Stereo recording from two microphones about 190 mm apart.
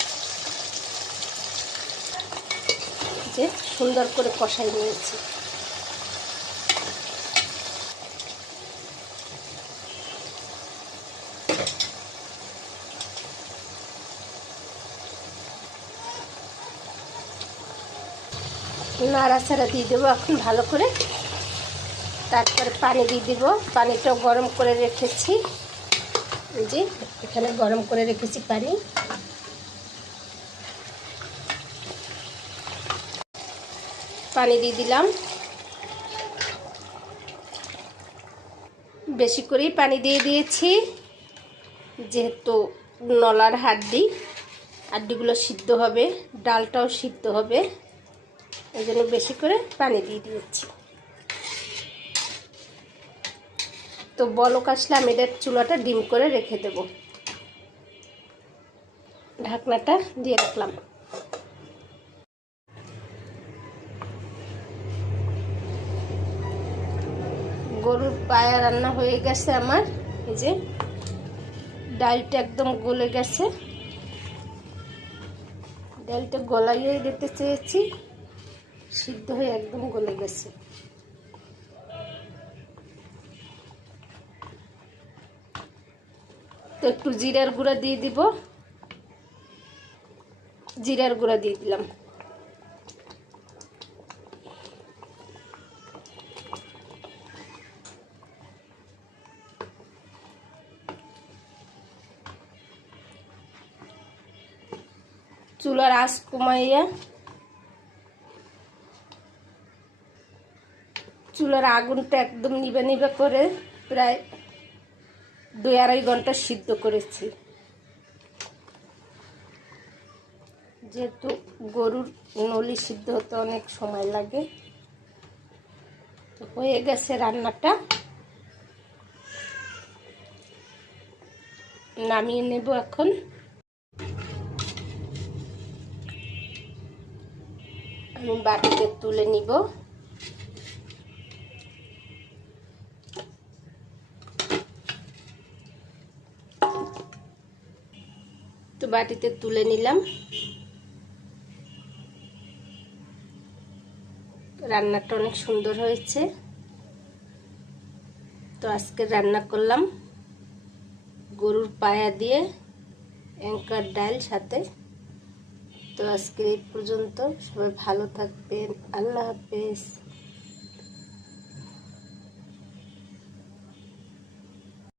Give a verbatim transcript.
যে সুন্দর করে কষাই নিয়েছি। নাড়াচাড়া দিয়ে দেবো এখন ভালো করে, তারপরে পানি দিয়ে দেবো। পানিটাও গরম করে রেখেছি, যে এখানে গরম করে রেখেছি পানি। পানি দিয়ে দিলাম, বেশি করেই পানি দিয়ে দিয়েছি, যেহেতু নলার হাড্ডি, হাড্ডিগুলো সিদ্ধ হবে, ডালটাও সিদ্ধ হবে, এই জন্য বেশি করে পানি দিয়ে দিয়েছি। তো বলক আসলে আমি এটার চুলাটা ডিম করে রেখে দেব। ঢাকনাটা দিয়ে রাখলাম। গরুর পায়া রান্না হয়ে গেছে আমার। এই যে ডালটা একদম গলে গেছে, ডালটা গলাইয়ে দিতে চেয়েছি, সিদ্ধ হয়ে একদম গলে গেছে। তো একটু জিরার গুঁড়া দিয়ে দিব, জিরার গুঁড়া দিয়ে দিলাম। চুলার আঁচ কমাইয়া, চুলার আগুনটা একদম নিভে নিভে করে প্রায় দুই আড়াই ঘন্টা সিদ্ধ করেছি। যেহেতু গরুর নলি সিদ্ধ হতে অনেক সময় লাগে। তো হয়ে গেছে রান্নাটা, নামিয়ে নেব এখন। আমি বাটিতে তুলে নিব। তো বাটিতে তুলে নিলাম। রান্নাটা অনেক সুন্দর হয়েছে। তো আজকে রান্না করলাম গরুর পায়া দিয়ে অ্যাঙ্কার ডাল সাথে। তো আজকে এই পর্যন্ত, সবাই ভালো থাকবেন, আল্লাহ হাফেজ।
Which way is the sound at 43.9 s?
5° right (ahead or behind).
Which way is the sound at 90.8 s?
Centre (ahead or behind).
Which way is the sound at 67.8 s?
15° right (ahead or behind).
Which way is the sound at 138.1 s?
5° right (ahead or behind).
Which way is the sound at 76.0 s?
10° right (ahead or behind).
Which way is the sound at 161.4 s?
5° right (ahead or behind).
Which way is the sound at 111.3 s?
10° right (ahead or behind).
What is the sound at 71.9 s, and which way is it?
A woman's voice, 5° right (ahead or behind).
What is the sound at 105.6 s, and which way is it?
A woman's voice, 10° right (ahead or behind).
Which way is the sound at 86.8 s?
10° right (ahead or behind).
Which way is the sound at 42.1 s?
5° right (ahead or behind).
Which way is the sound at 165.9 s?
15° right (ahead or behind).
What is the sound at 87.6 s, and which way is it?
A woman's voice, 10° right (ahead or behind).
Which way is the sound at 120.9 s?
5° right (ahead or behind).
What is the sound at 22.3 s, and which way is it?
A child's voice, centre (ahead or behind).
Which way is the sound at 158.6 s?
5° right (ahead or behind).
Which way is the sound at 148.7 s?
5° right (ahead or behind).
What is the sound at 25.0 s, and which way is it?
Speech, 10° left (ahead or behind).